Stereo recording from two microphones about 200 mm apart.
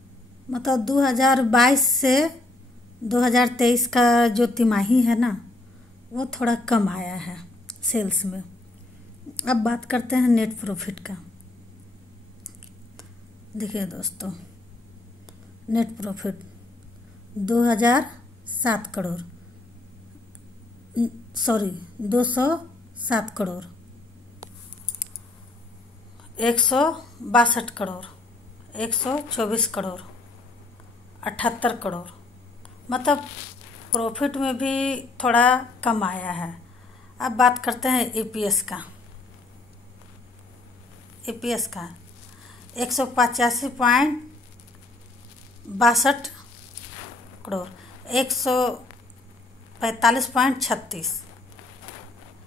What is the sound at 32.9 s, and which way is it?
Mantra, 5° left (ahead or behind).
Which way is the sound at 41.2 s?
Centre (ahead or behind).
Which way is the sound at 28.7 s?
5° left (ahead or behind).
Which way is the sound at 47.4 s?
Centre (ahead or behind).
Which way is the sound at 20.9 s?
5° right (ahead or behind).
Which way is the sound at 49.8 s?
Centre (ahead or behind).